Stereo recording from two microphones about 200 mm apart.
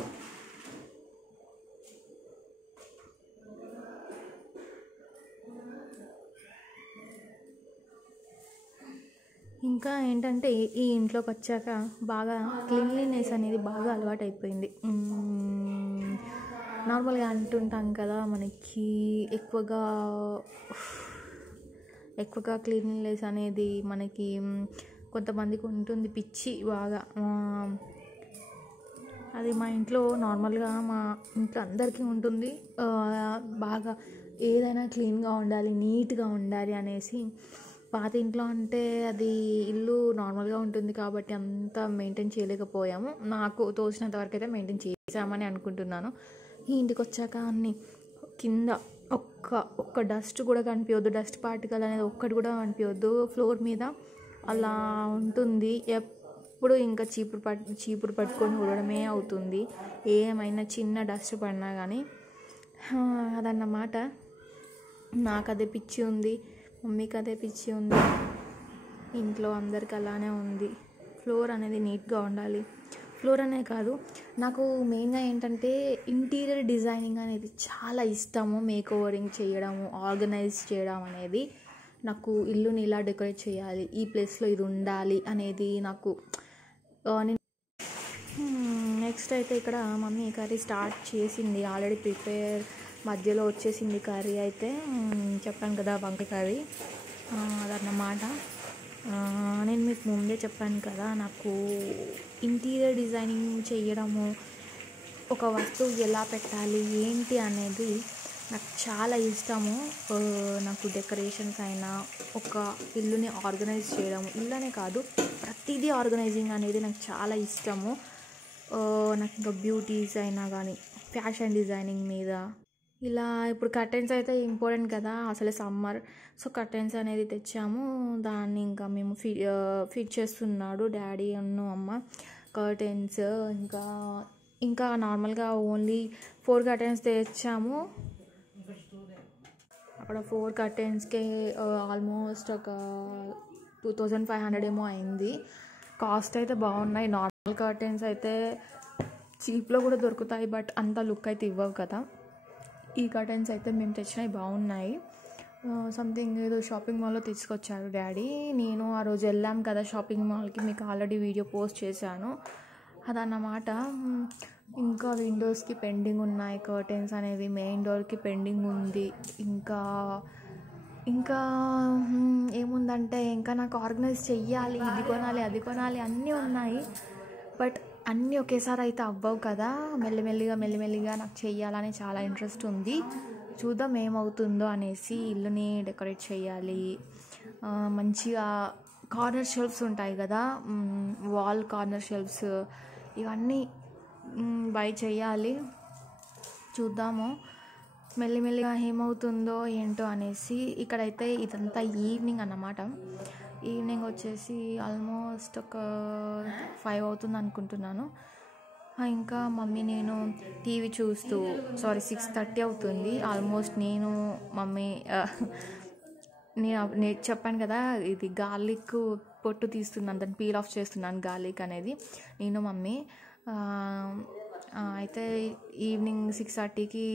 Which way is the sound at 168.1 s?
5° right (ahead or behind).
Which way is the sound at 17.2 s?
Centre (ahead or behind).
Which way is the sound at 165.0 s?
15° left (ahead or behind).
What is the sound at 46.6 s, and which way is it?
A woman's voice, 20° left (ahead or behind).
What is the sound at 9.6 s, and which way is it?
A woman's voice, centre (ahead or behind).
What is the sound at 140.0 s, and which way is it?
A woman's voice, centre (ahead or behind).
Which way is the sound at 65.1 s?
Centre (ahead or behind).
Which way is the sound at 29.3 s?
5° left (ahead or behind).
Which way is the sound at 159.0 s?
10° left (ahead or behind).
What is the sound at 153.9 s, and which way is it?
A woman's voice, centre (ahead or behind).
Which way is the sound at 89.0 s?
Centre (ahead or behind).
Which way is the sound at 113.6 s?
Centre (ahead or behind).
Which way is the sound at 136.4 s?
5° left (ahead or behind).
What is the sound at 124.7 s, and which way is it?
A woman's voice, centre (ahead or behind).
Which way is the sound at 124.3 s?
15° left (ahead or behind).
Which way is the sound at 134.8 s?
Centre (ahead or behind).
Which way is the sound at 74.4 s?
10° left (ahead or behind).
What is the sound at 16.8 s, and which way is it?
A woman's voice, 10° left (ahead or behind).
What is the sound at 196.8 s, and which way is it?
Speech, centre (ahead or behind).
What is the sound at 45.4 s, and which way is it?
A woman's voice, centre (ahead or behind).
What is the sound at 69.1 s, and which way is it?
Speech, centre (ahead or behind).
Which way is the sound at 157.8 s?
10° left (ahead or behind).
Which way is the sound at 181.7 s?
Centre (ahead or behind).